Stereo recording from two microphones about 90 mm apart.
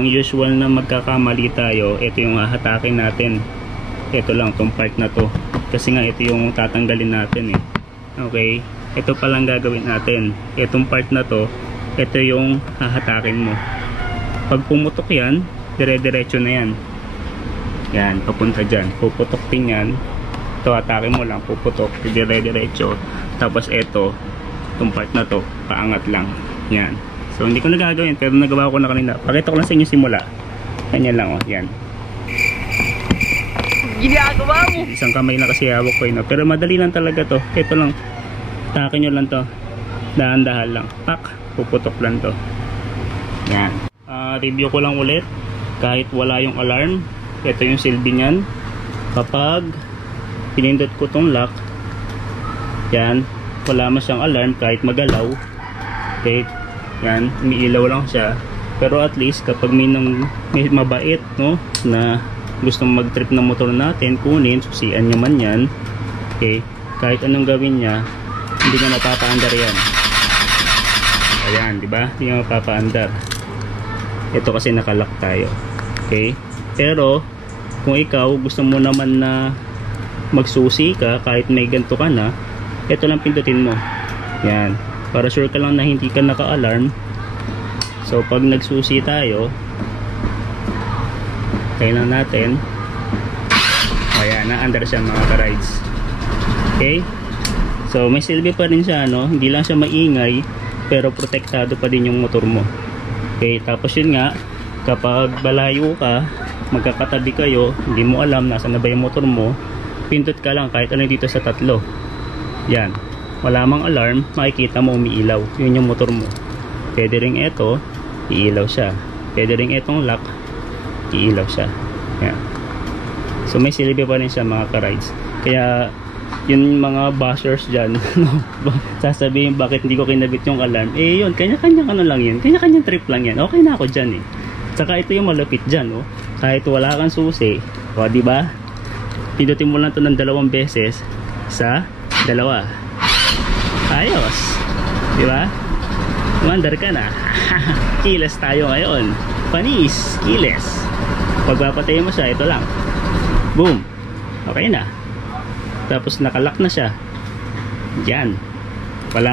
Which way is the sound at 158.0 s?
30° left (ahead or behind).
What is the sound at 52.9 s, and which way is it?
Speech, 25° left (ahead or behind).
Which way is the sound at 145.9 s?
15° left (ahead or behind).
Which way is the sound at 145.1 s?
25° left (ahead or behind).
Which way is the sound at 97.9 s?
25° left (ahead or behind).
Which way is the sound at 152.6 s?
15° left (ahead or behind).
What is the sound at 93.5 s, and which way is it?
Vehicle, 15° left (ahead or behind).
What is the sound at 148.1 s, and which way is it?
Speech, 30° left (ahead or behind).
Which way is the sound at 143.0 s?
15° left (ahead or behind).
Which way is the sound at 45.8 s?
25° left (ahead or behind).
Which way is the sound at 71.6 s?
30° left (ahead or behind).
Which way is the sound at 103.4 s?
30° left (ahead or behind).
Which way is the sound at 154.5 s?
30° left (ahead or behind).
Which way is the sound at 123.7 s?
30° left (ahead or behind).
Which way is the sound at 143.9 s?
25° left (ahead or behind).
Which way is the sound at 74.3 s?
25° left (ahead or behind).